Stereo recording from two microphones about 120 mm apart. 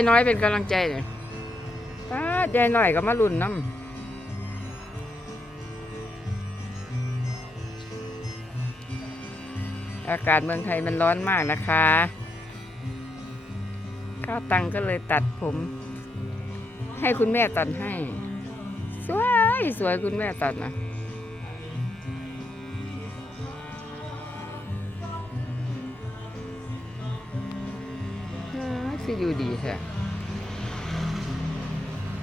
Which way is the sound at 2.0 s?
10° left (ahead or behind).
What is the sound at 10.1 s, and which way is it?
Speech, 15° left (ahead or behind).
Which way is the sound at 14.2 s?
15° left (ahead or behind).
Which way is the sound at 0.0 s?
10° left (ahead or behind).